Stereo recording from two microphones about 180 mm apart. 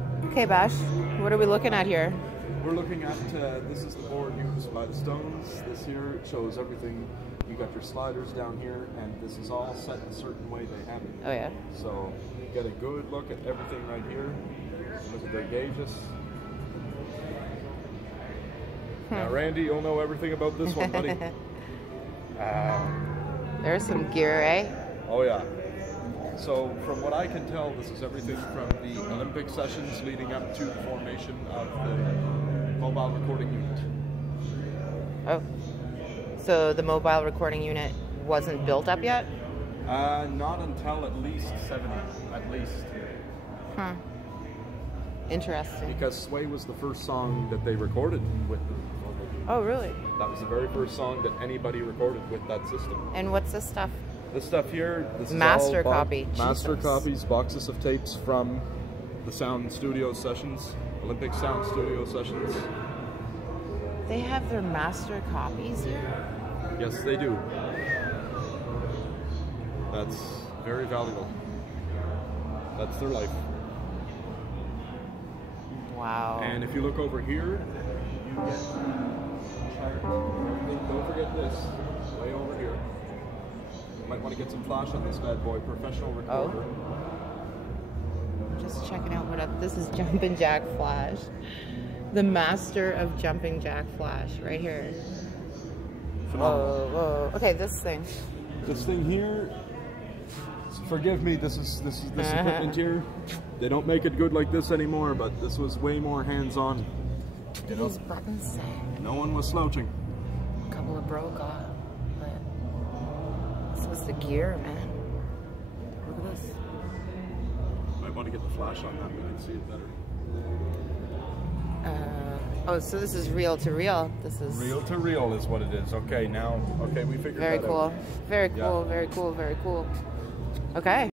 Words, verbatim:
Okay, Bash, what are we looking at here? We're looking at, uh, this is the board used by the Stones. This here shows everything. You got your sliders down here, and this is all set a certain way they have it. Oh yeah. So you get a good look at everything right here. Look at their gauges. Hmm. Now, Randy, you'll know everything about this one, buddy. uh, There's some gear, eh? Oh yeah. So from what I can tell, this is everything from the Olympic sessions leading up to the formation of the mobile recording unit. Oh. So the mobile recording unit wasn't built up yet? Uh, not until at least seventy, at least. Hmm. Interesting. Because Sway was the first song that they recorded with the mobile unit. Oh, really? That was the very first song that anybody recorded with that system. And what's this stuff? This stuff here, this master is all copy. Master Jesus. copies, boxes of tapes from the Sound Studio sessions, Olympic Sound Studio sessions. They have their master copies here? Yes, they do. That's very valuable. That's their life. Wow. And if you look over here, you get chart. Don't forget this, way over here. You might want to get some flash on this bad boy, professional recorder. Oh. Just checking out what up. This is Jumpin' Jack Flash. The master of Jumping Jack Flash, right here. Phenomenal. Whoa, whoa. Okay, this thing. This thing here, forgive me, this is this is this uh-huh. equipment here. They don't make it good like this anymore, but this was way more hands-on. What do these buttons say? No one was slouching. A couple of broke off, but this was the gear, man. Look at this. Might want to get the flash on that, we can see it better. Uh, oh, so this is reel to reel. This is reel to reel is what it is. Okay, now, okay, we figured. Very cool. Out. Very cool. Yeah. Very cool. Very cool. Okay.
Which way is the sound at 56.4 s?
20° left (ahead or behind).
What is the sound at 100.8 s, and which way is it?
Speech, 20° left (ahead or behind).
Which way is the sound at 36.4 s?
5° left (ahead or behind).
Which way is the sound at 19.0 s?
5° left (ahead or behind).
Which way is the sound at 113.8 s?
5° left (ahead or behind).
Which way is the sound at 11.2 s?
5° left (ahead or behind).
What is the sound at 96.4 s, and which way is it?
A woman's voice, 10° left (ahead or behind).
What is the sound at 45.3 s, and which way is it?
Speech, 5° left (ahead or behind).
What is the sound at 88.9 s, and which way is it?
A woman's voice, centre (ahead or behind).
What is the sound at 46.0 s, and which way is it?
Speech, 20° left (ahead or behind).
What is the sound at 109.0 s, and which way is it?
Speech, 30° left (ahead or behind).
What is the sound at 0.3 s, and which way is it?
Speech, 10° left (ahead or behind).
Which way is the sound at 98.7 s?
30° left (ahead or behind).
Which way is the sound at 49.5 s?
5° left (ahead or behind).